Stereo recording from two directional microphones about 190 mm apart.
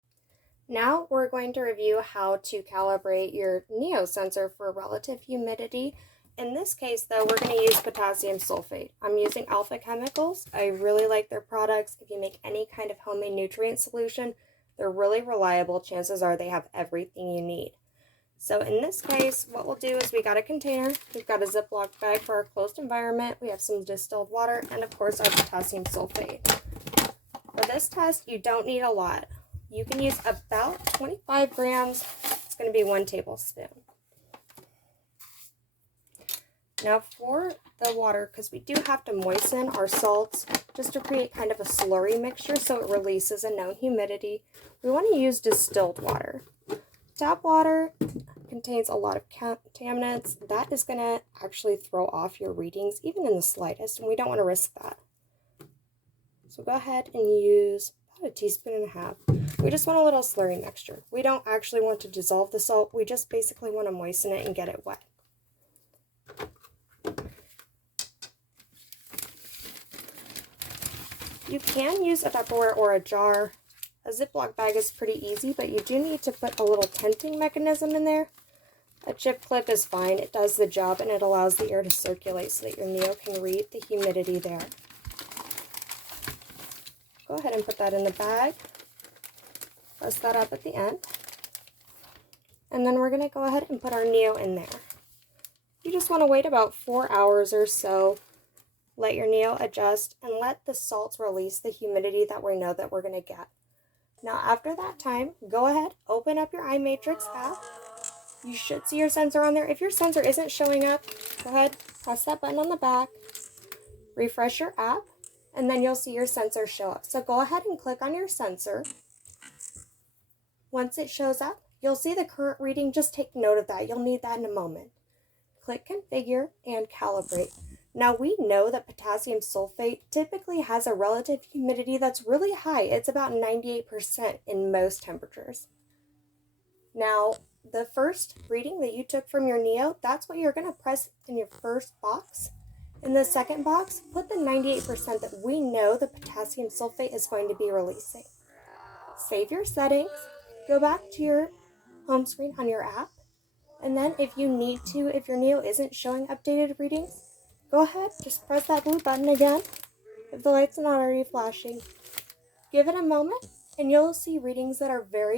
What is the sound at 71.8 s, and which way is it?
Speech, 40° right (ahead or behind).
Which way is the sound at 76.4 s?
35° right (ahead or behind).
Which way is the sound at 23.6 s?
30° right (ahead or behind).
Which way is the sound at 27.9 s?
45° right (ahead or behind).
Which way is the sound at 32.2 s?
40° right (ahead or behind).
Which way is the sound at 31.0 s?
25° right (ahead or behind).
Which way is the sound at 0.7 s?
15° right (ahead or behind).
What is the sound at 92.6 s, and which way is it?
Speech, 25° right (ahead or behind).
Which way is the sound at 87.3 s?
40° right (ahead or behind).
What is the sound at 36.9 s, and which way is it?
Speech, 45° right (ahead or behind).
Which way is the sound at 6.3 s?
30° right (ahead or behind).